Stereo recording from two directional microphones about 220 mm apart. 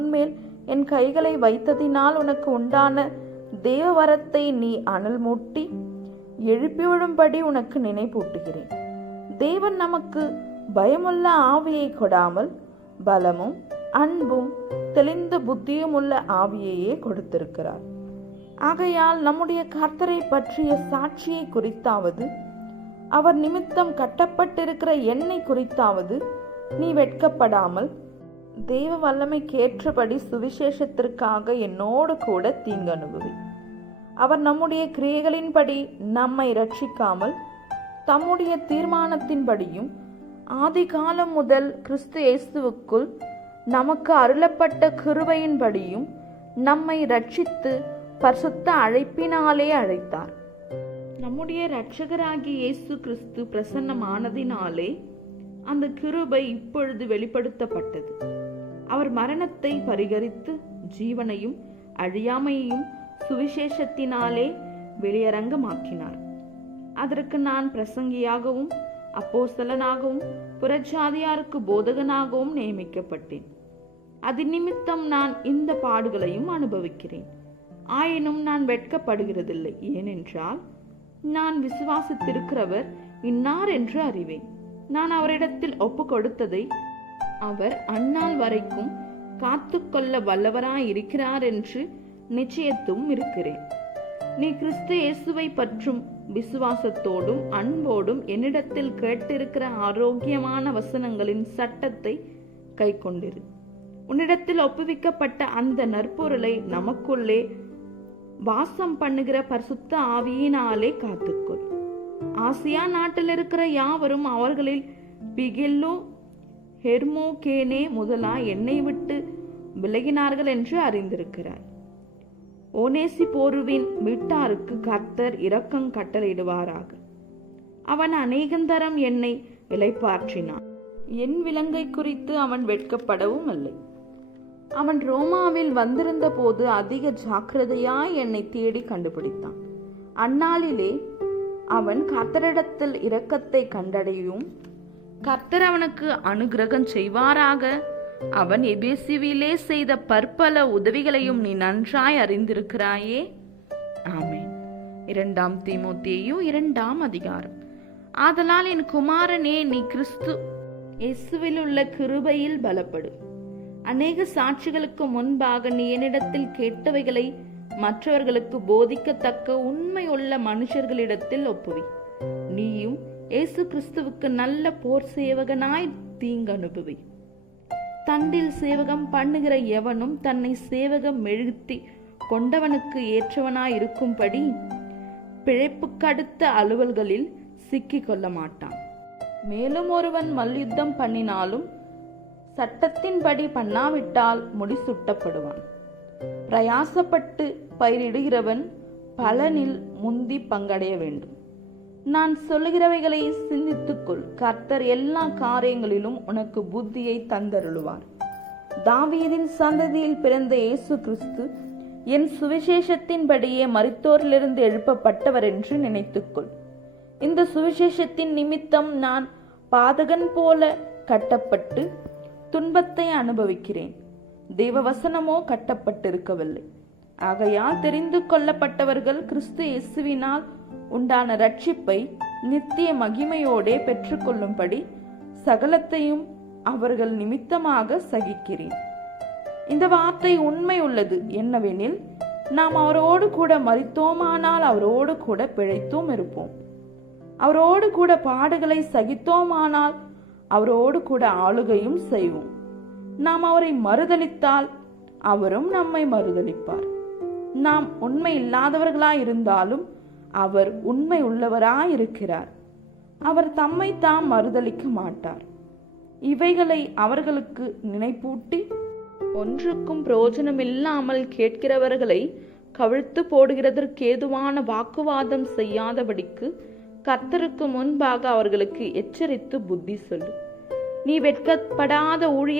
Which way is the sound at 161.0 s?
35° right (ahead or behind).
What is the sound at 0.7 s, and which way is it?
A woman's voice, 20° right (ahead or behind).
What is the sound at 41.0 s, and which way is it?
Speech, 10° right (ahead or behind).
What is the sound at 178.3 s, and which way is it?
A woman's voice, 40° right (ahead or behind).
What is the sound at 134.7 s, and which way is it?
A woman's voice, 20° right (ahead or behind).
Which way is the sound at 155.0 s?
55° right (ahead or behind).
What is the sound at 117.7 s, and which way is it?
Speech, 30° right (ahead or behind).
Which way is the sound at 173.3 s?
40° right (ahead or behind).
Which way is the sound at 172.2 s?
10° right (ahead or behind).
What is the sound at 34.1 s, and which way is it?
A woman's voice, 25° right (ahead or behind).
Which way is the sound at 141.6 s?
15° right (ahead or behind).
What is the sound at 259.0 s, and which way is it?
A woman's voice, 20° right (ahead or behind).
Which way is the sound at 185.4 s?
40° right (ahead or behind).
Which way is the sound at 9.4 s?
20° right (ahead or behind).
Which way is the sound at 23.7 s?
25° right (ahead or behind).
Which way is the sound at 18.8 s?
20° right (ahead or behind).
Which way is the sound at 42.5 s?
Centre (ahead or behind).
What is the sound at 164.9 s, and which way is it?
A woman's voice, 35° right (ahead or behind).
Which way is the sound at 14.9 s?
20° right (ahead or behind).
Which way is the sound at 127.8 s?
35° right (ahead or behind).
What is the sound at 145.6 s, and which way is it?
A woman's voice, 45° right (ahead or behind).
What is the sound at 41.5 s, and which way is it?
A woman's voice, 10° left (ahead or behind).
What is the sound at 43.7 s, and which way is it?
A woman's voice, 15° left (ahead or behind).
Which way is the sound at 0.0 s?
20° right (ahead or behind).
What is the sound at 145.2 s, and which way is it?
A woman's voice, 25° right (ahead or behind).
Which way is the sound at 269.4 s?
Centre (ahead or behind).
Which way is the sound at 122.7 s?
35° right (ahead or behind).